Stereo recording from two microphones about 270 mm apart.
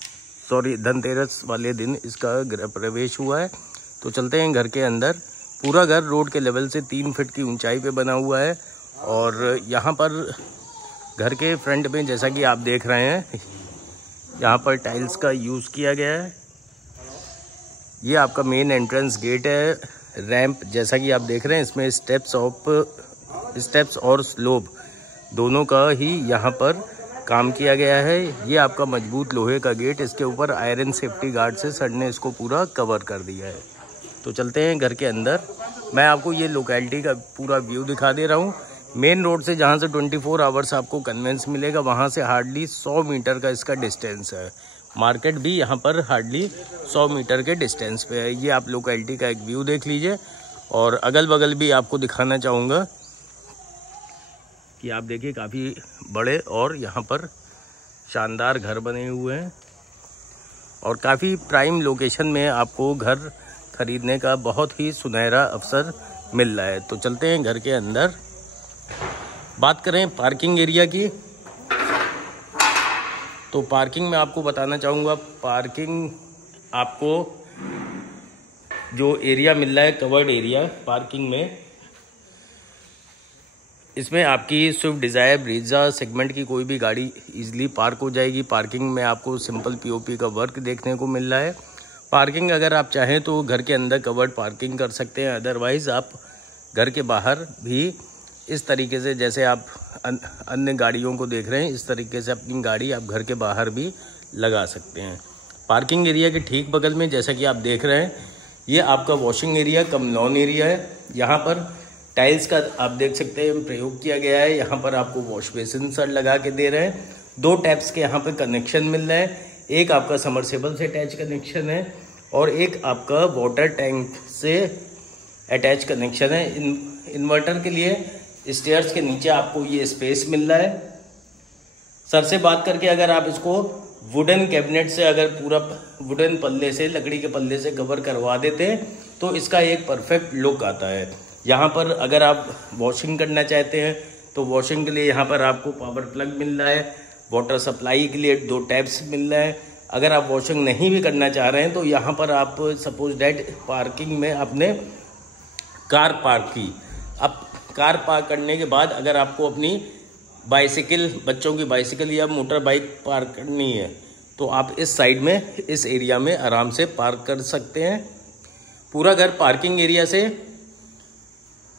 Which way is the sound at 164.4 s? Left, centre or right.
Centre.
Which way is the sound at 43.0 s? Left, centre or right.
Centre.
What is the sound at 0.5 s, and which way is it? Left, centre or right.
Speech, centre.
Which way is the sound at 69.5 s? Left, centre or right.
Centre.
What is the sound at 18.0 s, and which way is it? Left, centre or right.
Speech, centre.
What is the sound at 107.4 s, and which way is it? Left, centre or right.
A man's voice, centre.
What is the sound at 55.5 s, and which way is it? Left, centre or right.
Speech, centre.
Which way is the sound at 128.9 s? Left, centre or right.
Centre.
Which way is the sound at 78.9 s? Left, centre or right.
Centre.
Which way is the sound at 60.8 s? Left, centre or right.
Centre.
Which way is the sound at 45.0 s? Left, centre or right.
Right.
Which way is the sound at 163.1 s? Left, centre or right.
Right.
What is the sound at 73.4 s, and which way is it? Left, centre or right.
A man's voice, centre.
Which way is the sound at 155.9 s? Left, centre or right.
Centre.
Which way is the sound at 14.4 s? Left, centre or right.
Centre.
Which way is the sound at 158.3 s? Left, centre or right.
Right.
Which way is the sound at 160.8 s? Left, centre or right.
Centre.